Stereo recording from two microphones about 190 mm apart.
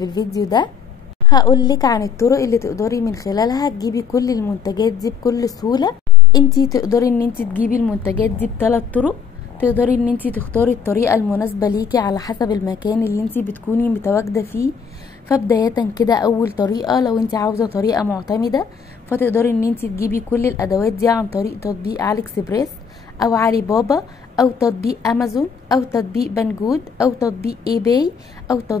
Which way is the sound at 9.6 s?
10° right (ahead or behind).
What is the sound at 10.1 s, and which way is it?
A woman's voice, 10° left (ahead or behind).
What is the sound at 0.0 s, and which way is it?
A woman's voice, 20° left (ahead or behind).